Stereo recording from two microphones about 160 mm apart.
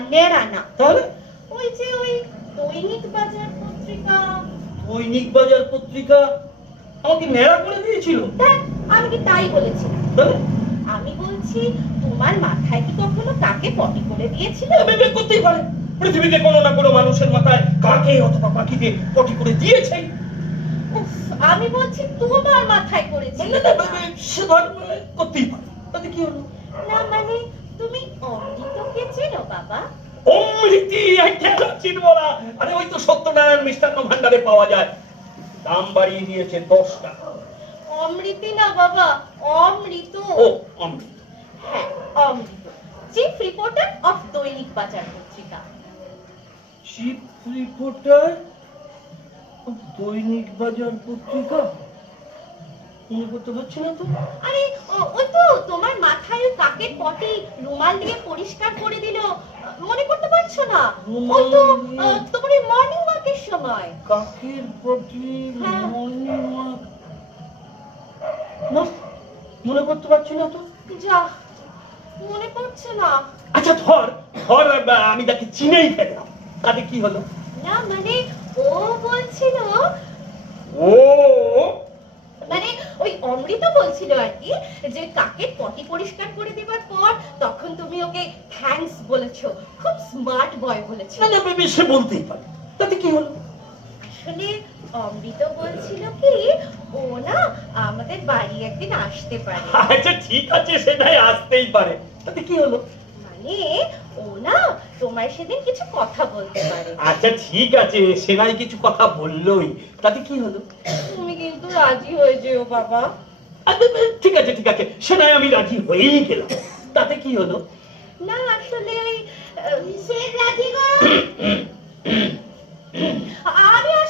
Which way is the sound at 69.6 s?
40° left (ahead or behind).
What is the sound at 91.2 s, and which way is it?
Speech, 45° left (ahead or behind).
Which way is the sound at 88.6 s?
45° left (ahead or behind).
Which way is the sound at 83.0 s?
40° left (ahead or behind).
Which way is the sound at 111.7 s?
40° left (ahead or behind).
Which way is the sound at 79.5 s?
40° left (ahead or behind).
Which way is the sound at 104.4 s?
45° left (ahead or behind).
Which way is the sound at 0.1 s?
50° left (ahead or behind).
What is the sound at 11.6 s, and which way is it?
A man's voice, 45° left (ahead or behind).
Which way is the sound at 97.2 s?
40° left (ahead or behind).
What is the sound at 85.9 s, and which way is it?
Speech, 40° left (ahead or behind).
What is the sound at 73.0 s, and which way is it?
A man's voice, 40° left (ahead or behind).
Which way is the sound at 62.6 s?
40° left (ahead or behind).